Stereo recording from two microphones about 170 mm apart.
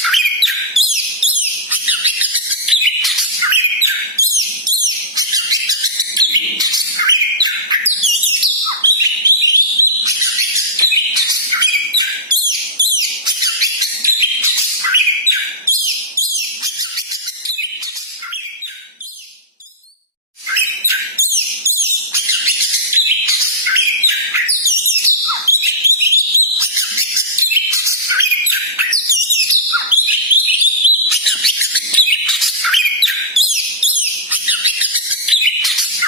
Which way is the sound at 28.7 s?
20° right (ahead or behind).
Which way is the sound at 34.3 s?
10° right (ahead or behind).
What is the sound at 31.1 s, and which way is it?
Bird, centre (ahead or behind).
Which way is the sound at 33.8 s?
5° right (ahead or behind).